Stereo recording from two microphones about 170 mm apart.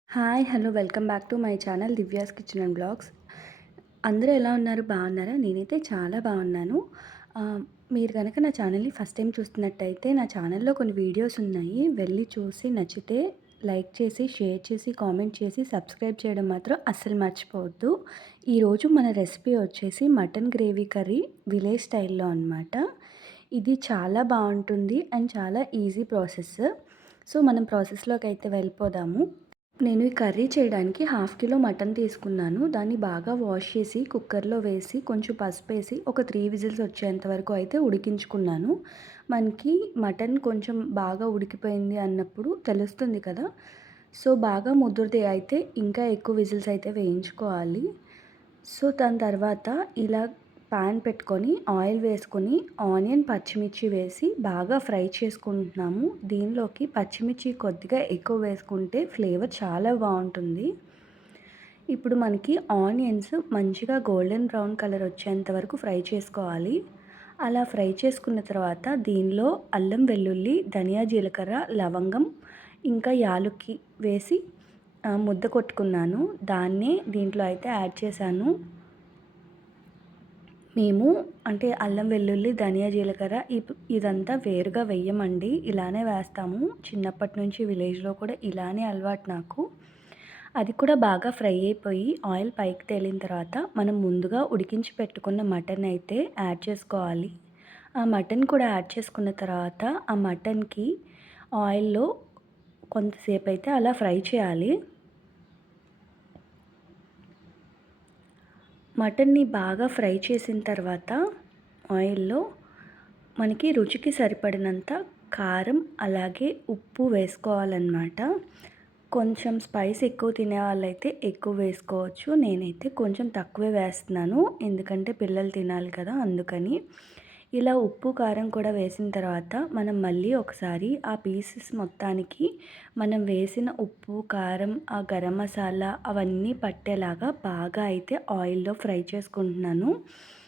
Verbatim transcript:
Hi! Hello! Welcome back to my channel Divya's kitchen and blogs. అందరూ ఎలా ఉన్నారు? బాగున్నారా? నేనైతే చాలా బాగున్నాను. ఆహ్, మీరు గనక నా ఛానల్‌ని ఫస్ట్ టైం చూస్తున్నట్టయితే నా ఛానల్‌లో కొన్ని వీడియోస్ ఉన్నాయి. వెళ్ళి చూసి నచ్చితే లైక్ చేసి, షేర్ చేసి, కామెంట్ చేసి, సబ్స్క్రైబ్ చేయడం మాత్రం అస్సలు మర్చిపోవద్దు. ఈరోజు మన రెసిపీ వచ్చేసి మటన్ గ్రేవీ కర్రీ విలేజ్ స్టైల్‌లో అనమాట. ఇది చాలా బాగుంటుంది అండ్ చాలా ఈజీ ప్రాసెస్. సో మనం ప్రాసెస్‌లోకి అయితే వెళ్ళిపోదాము. నేను ఈ కర్రీ చేయడానికి హాఫ్ కిలో మటన్ తీసుకున్నాను. దాన్ని బాగా వాష్ చేసి కుక్కర్లో వేసి కొంచెం పసుపు వేసి ఒక త్రీ విజిల్స్ వచ్చేంత వరకు అయితే ఉడికించుకున్నాను. మనకి మటన్ కొంచెం బాగా ఉడికిపోయింది అన్నప్పుడు తెలుస్తుంది కదా. సో బాగా ముదురుది అయితే ఇంకా ఎక్కువ విజిల్స్ అయితే వేయించుకోవాలి. సో దాని తర్వాత ఇలా ప్యాన్ పెట్టుకొని ఆయిల్ వేసుకొని ఆనియన్ పచ్చిమిర్చి వేసి బాగా ఫ్రై చేసుకుంటున్నాము. దీనిలోకి పచ్చిమిర్చి కొద్దిగా ఎక్కువ వేసుకుంటే ఫ్లేవర్ చాలా బాగుంటుంది. ఇప్పుడు మనకి ఆనియన్స్ మంచిగా గోల్డెన్ బ్రౌన్ కలర్ వచ్చేంత వరకు ఫ్రై చేసుకోవాలి. అలా ఫ్రై చేసుకున్న తర్వాత దీనిలో అల్లం వెల్లుల్లి, ధనియా జీలకర్ర, లవంగం ఇంకా యాలుక్కి వేసి ముద్ద కొట్టుకున్నాను. దాన్నే దీంట్లో అయితే యాడ్ చేశాను. మేము అంటే అల్లం వెల్లుల్లి, ధనియా జీలకర్ర ఇదంతా వేరుగా వేయమండి, ఇలానే వేస్తాము. చిన్నప్పటి నుంచి విలేజ్లో కూడా ఇలానే అలవాటు నాకు. అది కూడా బాగా ఫ్రై అయిపోయి ఆయిల్ పైకి తేలిన తర్వాత మనం ముందుగా ఉడికించి పెట్టుకున్న మటన్ అయితే యాడ్ చేసుకోవాలి. ఆ మటన్ కూడా యాడ్ చేసుకున్న తర్వాత ఆ మటన్కి ఆయిల్లో కొంతసేపు అయితే అలా ఫ్రై చేయాలి. మటన్ని బాగా ఫ్రై చేసిన తర్వాత ఆయిల్లో మనకి రుచికి సరిపడినంత కారం అలాగే ఉప్పు వేసుకోవాలన్నమాట. కొంచెం స్పైస్ ఎక్కువ తినే వాళ్ళైతే ఎక్కువ వేసుకోవచ్చు. నేనైతే కొంచెం తక్కువే వేస్తున్నాను, ఎందుకంటే పిల్లలు తినాలి కదా అందుకని. ఇలా ఉప్పు కారం కూడా వేసిన తర్వాత మనం మళ్ళీ ఒకసారి ఆ పీసెస్ మొత్తానికి మనం వేసిన ఉప్పు కారం ఆ గరం మసాలా అవన్నీ పట్టేలాగా బాగా అయితే ఆయిల్లో ఫ్రై చేసుకుంటున్నాను.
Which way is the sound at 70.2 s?
10° right (ahead or behind).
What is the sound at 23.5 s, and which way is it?
A woman's voice, 25° right (ahead or behind).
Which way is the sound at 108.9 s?
10° right (ahead or behind).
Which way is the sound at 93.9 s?
Centre (ahead or behind).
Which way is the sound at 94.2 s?
10° right (ahead or behind).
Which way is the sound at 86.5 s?
Centre (ahead or behind).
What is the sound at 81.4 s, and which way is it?
A woman's voice, 15° right (ahead or behind).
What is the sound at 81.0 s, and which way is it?
A woman's voice, 5° left (ahead or behind).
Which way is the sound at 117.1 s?
15° right (ahead or behind).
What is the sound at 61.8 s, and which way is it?
A woman's voice, 15° right (ahead or behind).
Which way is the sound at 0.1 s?
20° right (ahead or behind).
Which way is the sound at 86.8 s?
10° right (ahead or behind).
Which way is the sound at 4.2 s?
25° right (ahead or behind).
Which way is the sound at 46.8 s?
20° right (ahead or behind).